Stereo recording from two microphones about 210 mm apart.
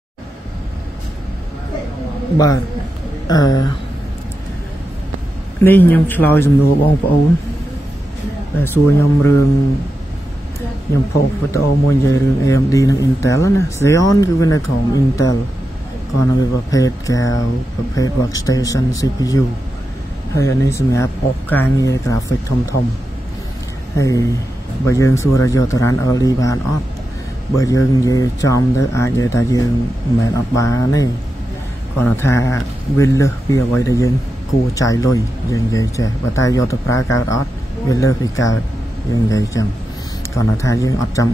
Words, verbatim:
bàนี่ยังชลอยสำนวนบองปอนแต่ส่วนยังเรื่องยังพบว่าตัวมวยใหญ่เรื่อง เอ เอ็ม ดี นั่ง Intel แล้วนะ Xeon คือเป็นของ Intel ก่อนเป็นประเภทแก้วประเภท Workstation ซี พี ยู ให้อันนี้สมัยออกการเงี้ยกราฟิกทอมทอมให้ใบยืนส่วนระยะตรานเออลีบานออฟใบยืนเย่จอมเด้ออาจจะตายืนแมนออฟบาร์นี่ก่อนถ้าวิลเลอร์เปียไว้ได้ยืนกูใจลอยยังไงเจ้าบัตรยอดตะปราการออฟวิลเลอร์พิการยังไงจังก่อนถ้ายืนอดจำ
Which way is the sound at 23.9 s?
15° left (ahead or behind).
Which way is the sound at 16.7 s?
15° left (ahead or behind).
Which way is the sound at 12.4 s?
15° left (ahead or behind).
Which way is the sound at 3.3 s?
20° left (ahead or behind).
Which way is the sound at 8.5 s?
10° left (ahead or behind).